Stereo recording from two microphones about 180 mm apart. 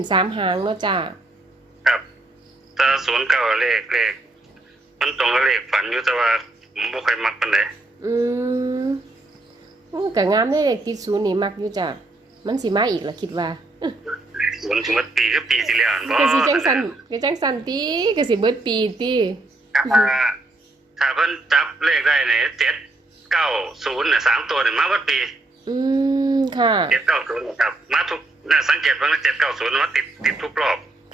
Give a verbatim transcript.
สามหางเนาะจ้าครับแต่ศูนย์เก้าเลขเลขมันตรงกับเลขฝันอยู่แต่ว่าบ่ค่อยมักปานใดอืมโอ้ก็งามได้เลขติดศูนย์นี่มักอยู่จ้ามันสิมาอีกล่ะคิดว่าศูนย์ถึงว่าปีก็ปีสิแล้วบ่ก็สิจังซั่นก็จังซั่นติก็สิเบิดปีติถ้าเพิ่นจับเลขได้นี่เจ็ด เก้า ศูนย์น่ะสามตัวนี่มาเบิดปีอืมค่ะเจ็ด เก้า ศูนย์ครับมาทุกน่าสังเกตว่าเจ็ด เก้า ศูนย์ว่าติดติดทุกรอบ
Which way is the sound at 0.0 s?
25° right (ahead or behind).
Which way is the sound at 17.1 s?
20° right (ahead or behind).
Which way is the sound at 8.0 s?
15° right (ahead or behind).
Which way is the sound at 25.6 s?
20° right (ahead or behind).